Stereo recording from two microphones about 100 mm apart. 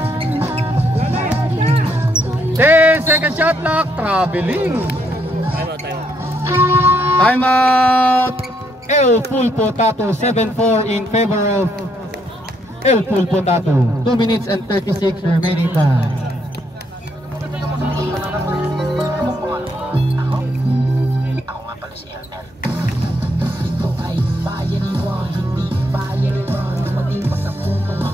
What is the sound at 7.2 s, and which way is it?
Speech, 15° left (ahead or behind).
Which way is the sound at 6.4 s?
25° right (ahead or behind).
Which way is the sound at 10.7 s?
90° left.